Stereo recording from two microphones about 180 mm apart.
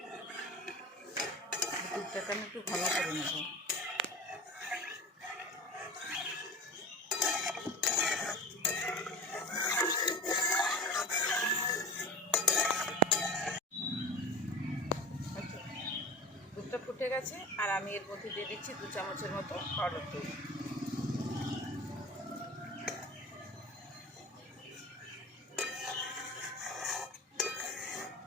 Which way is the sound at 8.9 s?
10° left (ahead or behind).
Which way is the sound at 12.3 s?
Centre (ahead or behind).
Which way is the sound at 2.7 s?
Centre (ahead or behind).